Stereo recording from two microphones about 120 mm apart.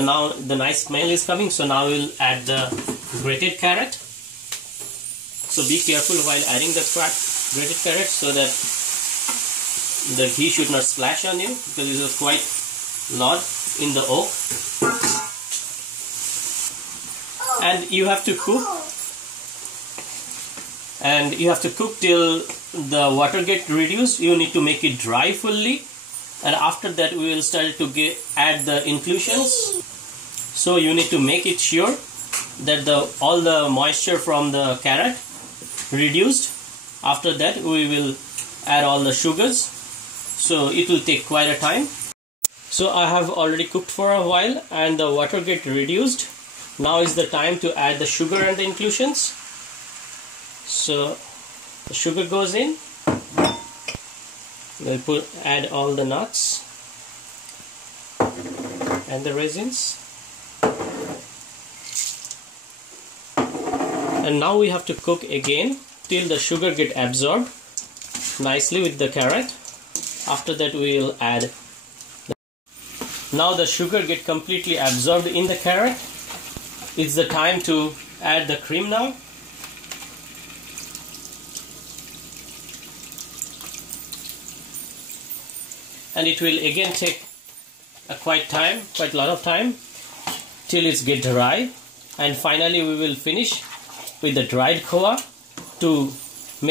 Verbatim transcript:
Now the nice smell is coming, so now we'll add the grated carrot. So be careful while adding the grated carrot so that the ghee should not splash on you, because it was quite large in the oak. And you have to cook and you have to cook till the water gets reduced. You need to make it dry fully, and after that we will start to get, add the inclusions. So you need to make it sure that the all the moisture from the carrot reduced. After that we will add all the sugars, so it will take quite a time. So I have already cooked for a while and the water get reduced. Now is the time to add the sugar and the inclusions. So the sugar goes in. We'll put add all the nuts and the raisins. And now we have to cook again till the sugar get absorbed nicely with the carrot. After that we will add the now the sugar get completely absorbed in the carrot. It's the time to add the cream now. And it will again take a quite time, quite a lot of time till it's get dry. And finally we will finish with the dried khoa to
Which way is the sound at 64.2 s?
55° left (ahead or behind).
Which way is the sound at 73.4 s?
30° left (ahead or behind).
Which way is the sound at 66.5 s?
55° left (ahead or behind).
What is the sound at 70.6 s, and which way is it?
Speech, 60° left (ahead or behind).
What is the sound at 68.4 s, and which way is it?
Speech, 60° left (ahead or behind).